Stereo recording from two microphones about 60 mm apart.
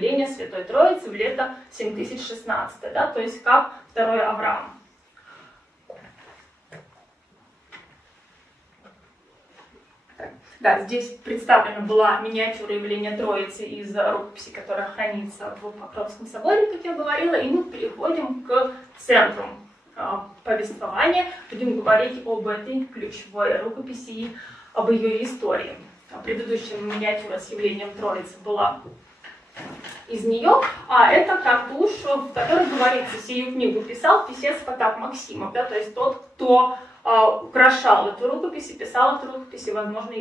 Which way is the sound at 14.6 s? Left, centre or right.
Centre.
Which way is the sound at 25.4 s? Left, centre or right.
Centre.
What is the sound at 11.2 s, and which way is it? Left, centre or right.
A woman's voice, centre.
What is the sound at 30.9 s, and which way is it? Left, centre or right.
Speech, centre.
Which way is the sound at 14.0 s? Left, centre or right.
Centre.